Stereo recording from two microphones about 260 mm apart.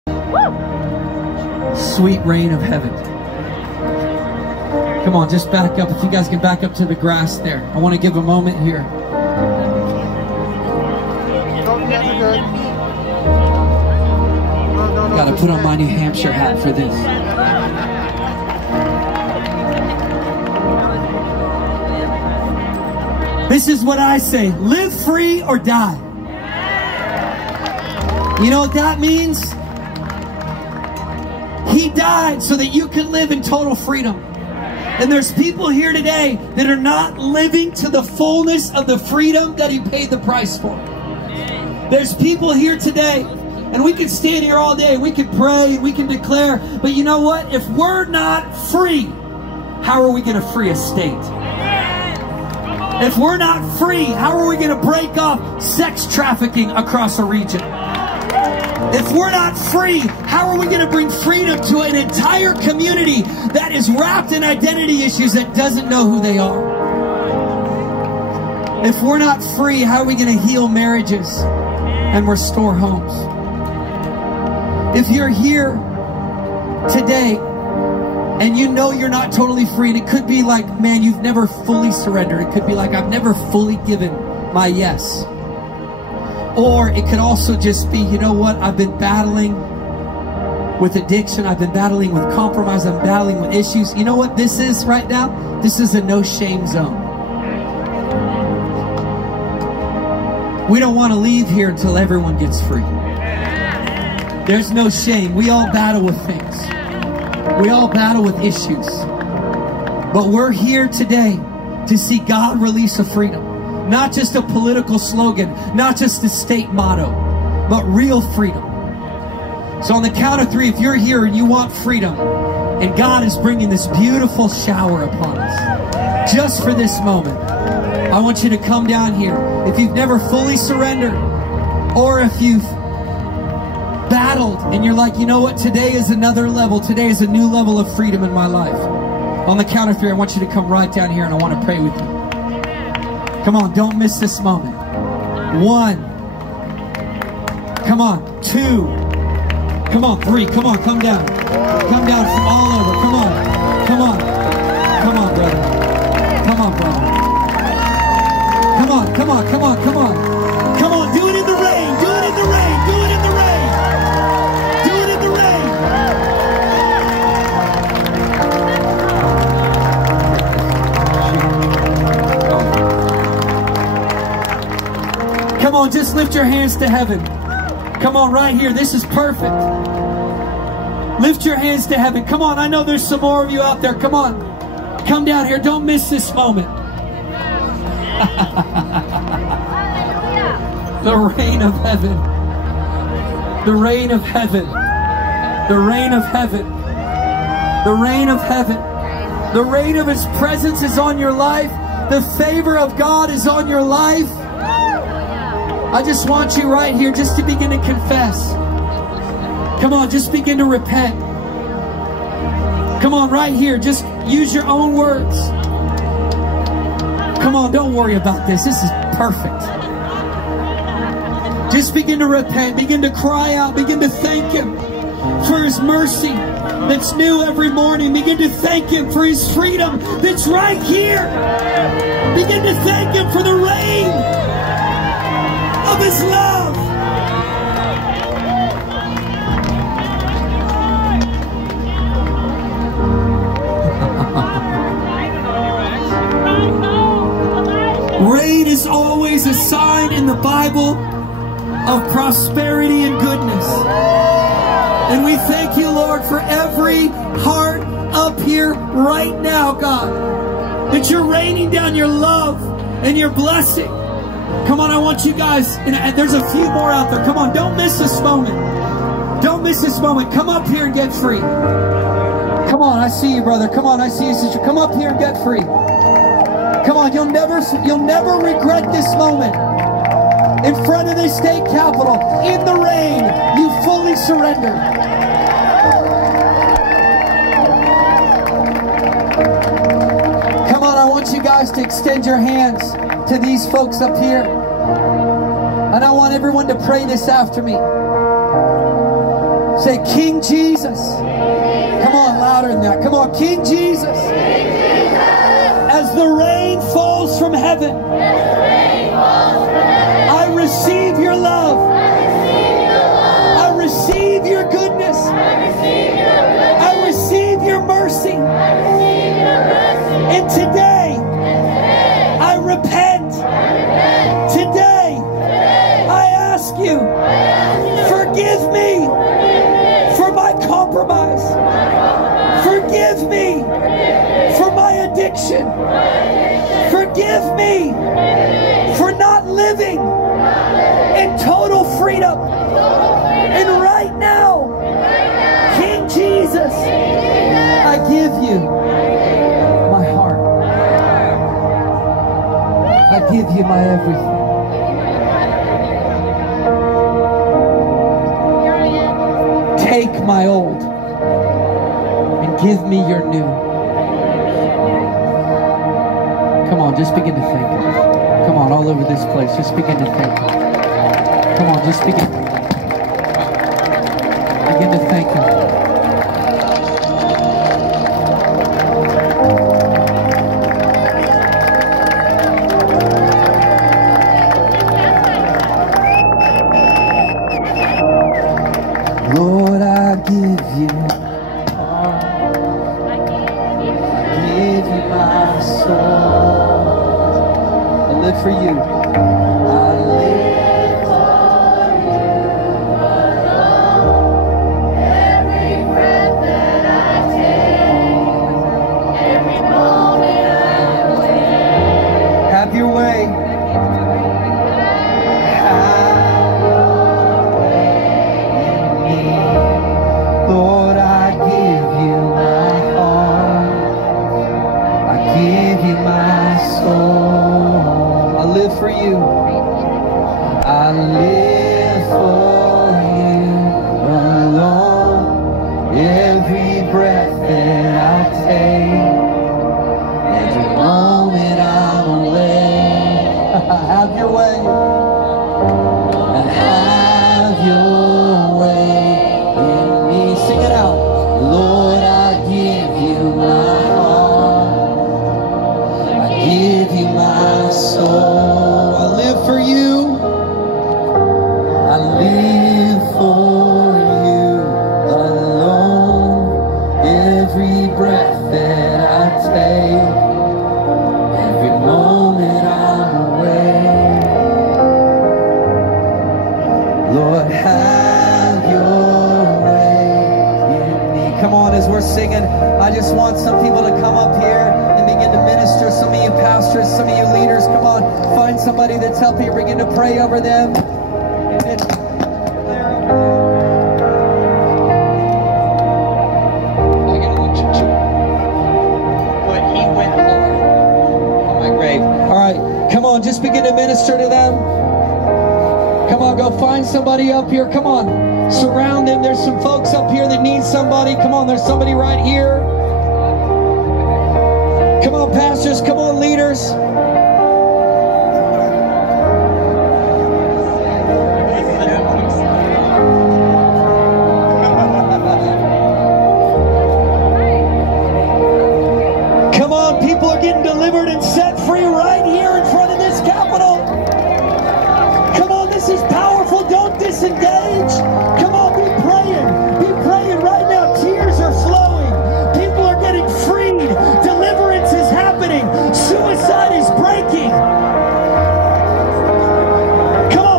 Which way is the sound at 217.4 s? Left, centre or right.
Centre.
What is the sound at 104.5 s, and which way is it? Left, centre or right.
Speech, centre.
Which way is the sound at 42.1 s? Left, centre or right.
Right.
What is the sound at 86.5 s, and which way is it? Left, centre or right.
Speech, centre.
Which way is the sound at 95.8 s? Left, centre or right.
Centre.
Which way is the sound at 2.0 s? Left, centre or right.
Centre.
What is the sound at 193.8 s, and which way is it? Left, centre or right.
Speech, centre.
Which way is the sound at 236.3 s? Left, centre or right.
Right.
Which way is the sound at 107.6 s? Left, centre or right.
Centre.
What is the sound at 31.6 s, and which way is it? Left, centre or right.
Speech, centre.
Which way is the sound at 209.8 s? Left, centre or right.
Centre.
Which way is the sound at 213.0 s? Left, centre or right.
Centre.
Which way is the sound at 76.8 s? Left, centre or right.
Centre.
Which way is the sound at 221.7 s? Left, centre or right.
Centre.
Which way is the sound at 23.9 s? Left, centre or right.
Centre.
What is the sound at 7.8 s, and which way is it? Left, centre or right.
Speech, centre.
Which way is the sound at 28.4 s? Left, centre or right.
Centre.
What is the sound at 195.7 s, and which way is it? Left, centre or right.
Speech, centre.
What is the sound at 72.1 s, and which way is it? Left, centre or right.
Speech, centre.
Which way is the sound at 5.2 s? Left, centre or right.
Centre.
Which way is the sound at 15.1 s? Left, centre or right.
Right.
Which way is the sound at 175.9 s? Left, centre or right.
Centre.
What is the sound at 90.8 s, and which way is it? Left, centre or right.
Speech, centre.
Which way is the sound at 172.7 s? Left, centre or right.
Centre.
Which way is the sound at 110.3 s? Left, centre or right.
Centre.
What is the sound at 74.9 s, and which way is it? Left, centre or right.
Speech, centre.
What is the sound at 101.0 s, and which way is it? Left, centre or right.
Speech, centre.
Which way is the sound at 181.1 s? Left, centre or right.
Centre.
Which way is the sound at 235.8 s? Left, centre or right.
Right.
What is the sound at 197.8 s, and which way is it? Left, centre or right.
Speech, centre.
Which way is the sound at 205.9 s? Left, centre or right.
Centre.